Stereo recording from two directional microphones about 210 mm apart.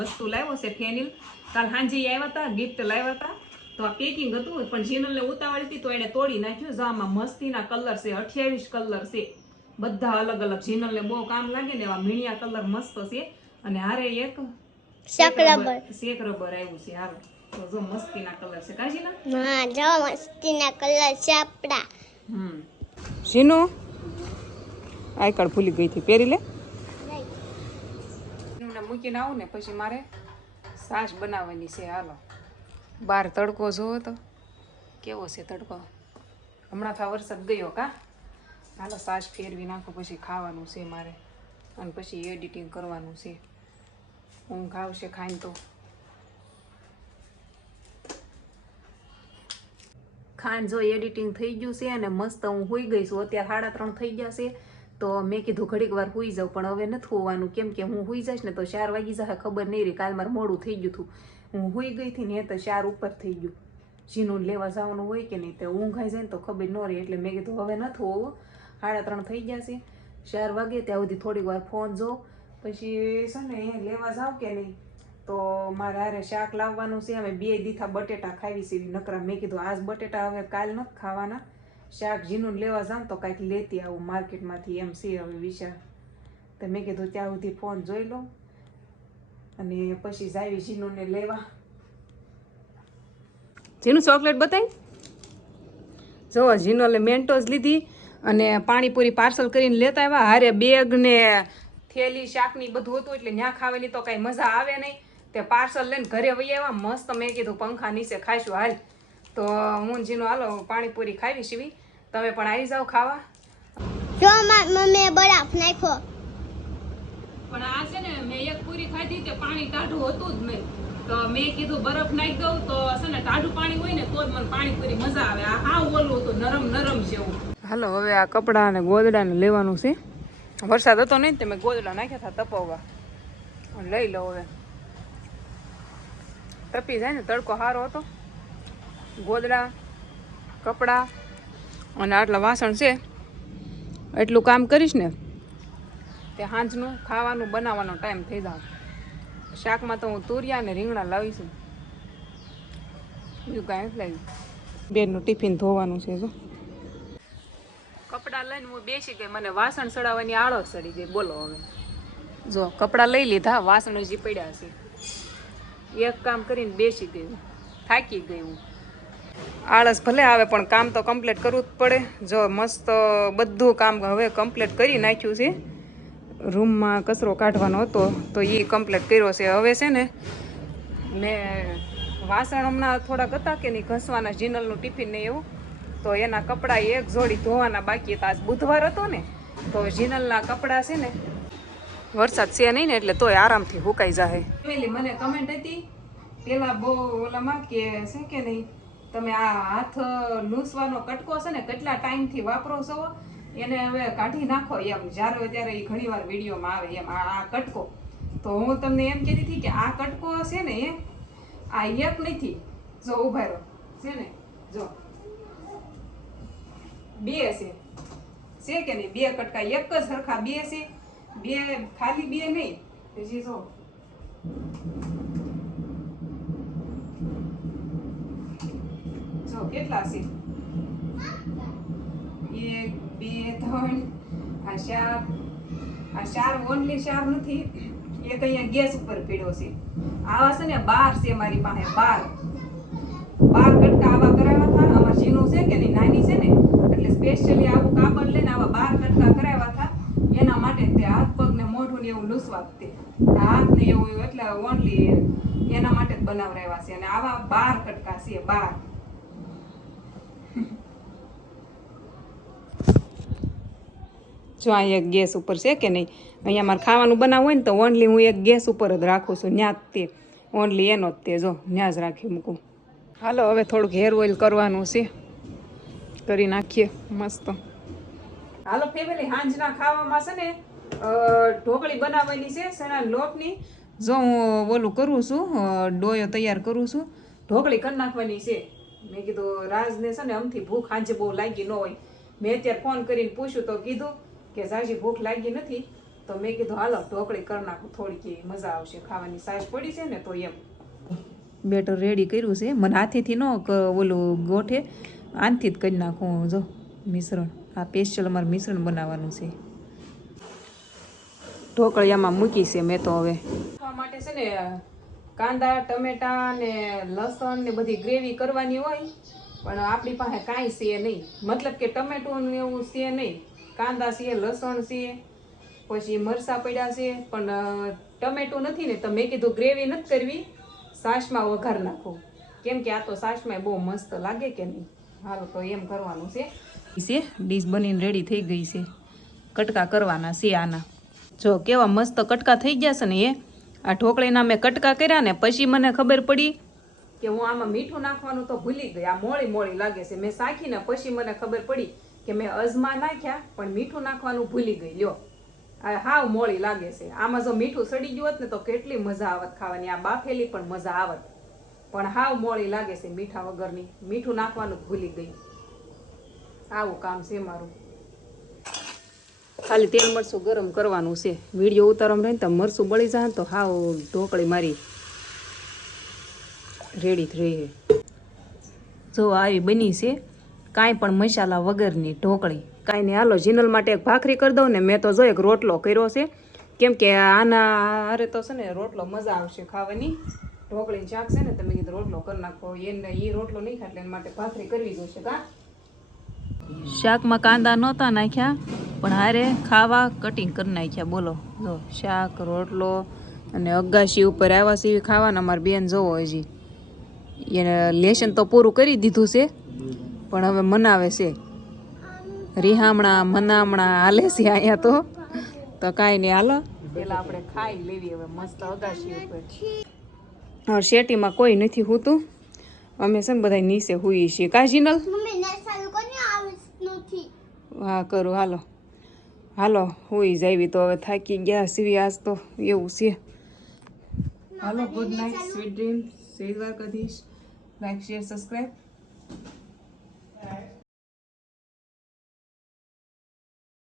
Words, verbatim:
વસ્તુ લાવ્યો છે ફેનિલ કાલ સાંજે આવ્યા હતા ગિફ્ટ લાવ્યા હતા તો આ પેકિંગ હતું પણ જીનલને ઉતાવળી હતી તો એને તોડી નાખ્યું. જો આમાં મસ્તીના કલર છે, અઠ્યાવીસ કલર છે, બધા અલગ અલગ. જીનલને બહુ કામ લાગે ને એવા મીણિયા કલર મસ્ત છે અને હારે એક શેક રબર શેક રબર આવ્યું છે. હારો તો જો મસ્તીના કલર છે કાજીના. હા જો મસ્તીના કલર છે આપડા. હમ જીનુ આઈ કાર્ડ ભૂલી ગઈ હતી, પહેરી લે. જીનુને મૂકીને આવું ને પછી મારે છાશ બનાવવાની છે. હાલો બહાર તડકો જોવો તો કેવો છે તડકો. હમણાં થા વરસાદ ગયો કા. હાલો છાશ ફેરવી નાખો પછી ખાવાનું છે મારે અને પછી એડિટિંગ કરવાનું છે. ઊંઘ આવશે ખાઈને તો. ખાન જો એડિટિંગ થઈ ગયું છે અને મસ્ત હું સૂઈ ગઈ છું. અત્યારે સાડા ત્રણ થઈ ગયા છે તો મેં કીધું ઘડીક વાર સૂઈ જાઉં પણ હવે નથી હોવાનું કેમ કે હું સૂઈ જઈશ ને તો ચાર વાગી જાય ખબર નહીં રહી. કાલ મારે મોડું થઈ ગયું હતું. હું સૂઈ ગઈ હતી ને તો ચાર ઉપર થઈ ગયું. જીનું લેવા જવાનું હોય કે નહીં તો ઊંઘ આવી જાય ને તો ખબર ન રહે એટલે મેં કીધું હવે નથી હોવું. સાડા ત્રણ થઈ ગયા છે, ચાર વાગે ત્યાં સુધી થોડીક વાર ફોન જો પછી છે ને અહીંયા લેવા જાવ કે નહીં તો મારે હારે શાક લાવવાનું છે. અમે બે દીથા બટેટા ખાવી છે નકરા. મેં કીધું આજ બટેટા હવે કાલ નથી ખાવાના. શાક જીનું લેવા જાઉં તો કાંઈક લેતી આવું માર્કેટમાંથી એમ છે હવે વિચાર. તો મેં કીધું ત્યાં સુધી ફોન જોઈ લઉં અને પછી જાવી જીનુને લેવા. જીનું ચોકલેટ બતાવી જો. જીનોલે મેન્ટોસ લીધી અને પાણીપુરી પાર્સલ કરીને લેતા આવ્યા. હારે બેગ ને થેલી શાકની બધું હતું એટલે ત્યાં ખાવાની તો કાંઈ મજા આવે નહીં. તે પાર્સલ લઈને ઘરે વહી આવ્યા મસ્ત. મેં કીધું પંખા નીચે ખાઈશું હાલ. તો હું જીનો હાલો પાણીપુરી ખાવી સીવી તમે પણ આવી જાઓ ખાવા. જો મમ્મી બરફ નાખ્યો પણ આ છે ને મેં એક પૂરી ખાધી તે પાણી ટાઢું હતું જ નહીં તો મેં કીધું બરફ નાખી દઉં તો છે ને ટાઢું પાણી હોય ને તો જ મને પાણીપુરી મજા આવે. આ હા ઓલું હતું નરમ નરમ જેવું. હાલો હવે આ કપડા અને ગોદડા ને લેવાનું છે. વરસાદ હતો નહીં તે મેં ગોદડા નાખ્યા હતા તપવવા. લઈ લો હવે તપી જાય ને તડકો સારો હતો. ગોદડા કપડા અને આટલા વાસણ છે એટલું કામ કરીશ ને તે સાંજનું ખાવાનું બનાવવાનો ટાઈમ થઈ જાય. શાકમાં તો હું તુરિયા ને રીંગણા લાવીશું બીજું કાંઈ નથી લાવ્યું. બેનનું ટિફિન ધોવાનું છે. જો કપડાં લઈને હું બેસી ગઈ મને વાસણ સડાવવાની આળસ ચડી ગઈ. બોલો હવે જો કપડાં લઈ લીધા વાસણ હજી પડ્યા છે. એક કામ કરીને બેસી ગયું થાકી ગઈ હું. આળસ ભલે આવે પણ કામ તો કમ્પ્લીટ કરવું જ પડે. જો મસ્ત બધું કામ હવે કમ્પ્લીટ કરી નાખ્યું છે. રૂમમાં કચરો કાઢવાનો હતો તો એ કમ્પ્લીટ કર્યો છે. હવે છે ને મેં વાસણ હમણાં થોડાક હતા કે નહીં ઘસવાના જીનલનું ટિફિન ને એવું તો એના કપડાં એક જોડી ધોવાના બાકી હતા. આજ બુધવાર હતો ને તો જીનલના કપડાં છે ને વરસાદ છે નહીં ને એટલે તોય આરામથી સુકાઈ જાય. પેલી મને કમેન્ટ હતી પેલા બહુ ઓલામાં કે છે કે નહીં તમે આ હાથ લૂસવાનો કટકો છે ને કેટલા ટાઈમથી વાપરો છો એને હવે કાઢી નાખો એમ જ્યારે ત્યારે એ ઘણી વાર વિડીયોમાં આવે એમ આ કટકો. તો હું તમને એમ કહેતી હતી કે આ કટકો છે ને એ આ એક નથી જો ઉભા રહો છે ને જો બે છે છે કે નહીં બે કટકા એક જ સરખા બે છે બે ખાલી બે નહીં હજી જો જો કેટલા છે એક બે ત્રણ આ ચાર આ ચાર ઓનલી ચાર નથી એક અહીંયા ગેસ ઉપર પીડ્યો છે આવા છે ને બાર છે મારી પાસે બાર બાર કટકા આવા કરાવ્યા હતા આમાં ઝીણું છે કે નહીં નાની છે ને એટલે સ્પેશિયલી આવું કાપડ લઈને આવા બાર કટકા કરાવ્યા હતા એના માટે તે હાથ પગ ને મોઢું ને એવું લૂસવા તે હાથ ને એવું એટલે ઓનલી એના માટે જ બનાવરાવ્યા છે અને આવા બાર કટકા છે બાર જો અહીંયા ગેસ ઉપર છે કે નહીં અહીંયા મારે ખાવાનું બનાવવું હોય ને તો ઓનલી હું એક ગેસ ઉપર જ રાખું છું ત્યાં જ તે ઓનલી એનો જ તે જો ત્યાં જ રાખી મૂકું હાલો હવે થોડુંક હેર ઓઇલ કરવાનું છે કરી નાખીએ મસ્ત હાલો ફેમિલી સાંજના ખાવામાં છે ને ઢોકળી બનાવવાની છે ચણા લોટની જો હું ઓલું કરું છું ડોયો તૈયાર કરું છું ઢોકળી કરી નાખવાની છે મેં કીધું રાજને છે ને આમથી ભૂખ સાંજે બહુ લાગી ન હોય મેં અત્યારે ફોન કરીને પૂછ્યું તો કીધું કે સાજી ભૂખ લાગી નથી તો મેં કીધું હાલો ઢોકળી કરી નાખું થોડીક મજા આવશે ખાવાની સાજ પડી છે ને તો એમ બેટર રેડી કર્યું છે મને હાથેથી ન ઓલું ગોઠે આનથી જ કરી નાખું જો મિશ્રણ આ સ્પેશિયલ અમારે મિશ્રણ બનાવવાનું છે ઢોકળી આમાં મૂકી છે મેં તો હવે ખાવા માટે છે ને કાંદા ટમેટા ને લસણ ને બધી ગ્રેવી કરવાની હોય પણ આપણી પાસે કાંઈ છે નહીં મતલબ કે ટમેટું એવું છે નહીં કાંદા છે લસણ છે પછી મરચાં પડ્યા છે પણ ટમેટું નથી ને તો મેં કીધું ગ્રેવી નથી કરવી સાસમાં વઘાર નાખો કેમ કે આ તો સાસમાં બહુ મસ્ત લાગે કે નહીં હાલો તો એમ કરવાનું છે છે ડીશ બનીને રેડી થઈ ગઈ છે કટકા કરવાના છે આના જો કેવા મસ્ત કટકા થઈ ગયા છે ને એ આ ઢોકળીના મેં કટકા કર્યા ને પછી મને ખબર પડી કે હું આમાં મીઠું નાખવાનું તો ભૂલી ગઈ આ મોળી મોળી લાગે છે મેં સાખીને પછી મને ખબર પડી કે મેં અજમા નાખ્યા પણ મીઠું નાખવાનું ભૂલી ગઈ લ્યો આ હાવ મોળી લાગે છે આમાં જો મીઠું સડી ગયું હોત ને તો કેટલી મજા આવત ખાવાની આ બાફેલી પણ મજા આવત પણ હાવ મોળી લાગે છે મીઠા વગરની મીઠું નાખવાનું ભૂલી ગઈ આવું કામ છે મારું ખાલી તેલ મરચું ગરમ કરવાનું છે વિડીયો ઉતારવામાં રહીને તો મરચું બળી જાય તો હાવ ઢોકળી મારી રેડી થઈ જો આવી બની છે કાંઈ પણ મસાલા વગરની ઢોકળી કાંઈ નહીં હાલો જીનલ માટે એક ભાખરી કરી દઉં ને મેં તો જો એક રોટલો કર્યો છે કેમ કે આના હારે તો છે ને રોટલો મજા આવશે ખાવાની ઢોકળીની શાક છે ને તમે કીધું રોટલો કરી નાખો એને એ રોટલો નહીં ખાય એટલે એના માટે ભાખરી કરવી જોઈશે કા શાકમાં કાંદા નહોતા નાખ્યા પણ હારે ખાવા કટિંગ કરી નાખ્યા બોલો જો શાક રોટલો અને અગાશી ઉપર આવ્યા છે ખાવાના અમારી બેન જોવો હજી એને લેશન તો પૂરું કરી દીધું છે પણ હવે મનાવે છે રિહામણા મનામણા હાલે છે અહીંયા તો તો કાંઈ નહીં હાલો પેલા આપણે ખાઈ લેવી હવે મસ્ત અગાશી ઉપર શેટીમાં કોઈ નથી હોતું અમે છે ને બધા નીચે હોઈએ છીએ કા જીનલ હા કરું હાલો હાલો હોઈ જાવી તો હવે થાકી ગયા સીવી આજ તો એવું છે હાલો ગુડ નાઇટ સ્વીટ ડ્રીમ જય દ્વારકાધીશ લાઈક શેર સબસ્ક્રાઈબ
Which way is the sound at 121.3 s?
5° left (ahead or behind).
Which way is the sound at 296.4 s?
Centre (ahead or behind).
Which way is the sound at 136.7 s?
10° left (ahead or behind).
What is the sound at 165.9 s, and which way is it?
A woman's voice, 5° left (ahead or behind).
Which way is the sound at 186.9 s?
5° left (ahead or behind).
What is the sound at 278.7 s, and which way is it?
Speech, 5° left (ahead or behind).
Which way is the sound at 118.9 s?
Centre (ahead or behind).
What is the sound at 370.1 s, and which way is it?
Speech, 15° right (ahead or behind).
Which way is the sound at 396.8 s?
5° left (ahead or behind).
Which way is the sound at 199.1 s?
Centre (ahead or behind).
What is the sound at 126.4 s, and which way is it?
A woman's voice, centre (ahead or behind).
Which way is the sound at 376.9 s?
5° left (ahead or behind).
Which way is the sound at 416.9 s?
10° left (ahead or behind).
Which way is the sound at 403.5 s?
20° left (ahead or behind).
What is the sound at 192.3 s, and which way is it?
A woman's voice, 10° left (ahead or behind).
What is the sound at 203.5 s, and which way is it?
A woman's voice, 45° left (ahead or behind).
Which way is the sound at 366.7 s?
Centre (ahead or behind).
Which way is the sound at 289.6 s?
Centre (ahead or behind).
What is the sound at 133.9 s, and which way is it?
Speech, 5° left (ahead or behind).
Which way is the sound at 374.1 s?
10° left (ahead or behind).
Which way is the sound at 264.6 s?
5° left (ahead or behind).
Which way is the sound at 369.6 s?
5° left (ahead or behind).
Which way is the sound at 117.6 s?
5° left (ahead or behind).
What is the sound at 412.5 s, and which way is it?
A woman's voice, 20° left (ahead or behind).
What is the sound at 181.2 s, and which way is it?
A woman's voice, 5° left (ahead or behind).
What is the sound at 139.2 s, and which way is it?
Speech, 10° left (ahead or behind).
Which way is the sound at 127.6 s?
15° left (ahead or behind).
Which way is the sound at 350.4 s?
Centre (ahead or behind).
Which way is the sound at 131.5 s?
Centre (ahead or behind).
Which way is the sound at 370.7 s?
Centre (ahead or behind).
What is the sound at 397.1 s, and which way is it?
A woman's voice, 5° left (ahead or behind).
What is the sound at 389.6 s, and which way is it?
A woman's voice, 15° left (ahead or behind).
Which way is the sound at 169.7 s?
10° left (ahead or behind).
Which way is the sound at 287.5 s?
15° left (ahead or behind).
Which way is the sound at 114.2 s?
10° left (ahead or behind).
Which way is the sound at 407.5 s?
20° left (ahead or behind).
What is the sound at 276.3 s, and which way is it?
Speech, 5° left (ahead or behind).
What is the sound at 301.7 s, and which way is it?
A woman's voice, 5° left (ahead or behind).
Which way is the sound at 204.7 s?
Centre (ahead or behind).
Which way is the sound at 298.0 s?
10° left (ahead or behind).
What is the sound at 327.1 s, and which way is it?
A woman's voice, centre (ahead or behind).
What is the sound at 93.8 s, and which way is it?
Speech, 10° left (ahead or behind).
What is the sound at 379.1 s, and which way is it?
A woman's voice, 5° left (ahead or behind).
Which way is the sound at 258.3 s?
Centre (ahead or behind).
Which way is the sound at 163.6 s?
40° left (ahead or behind).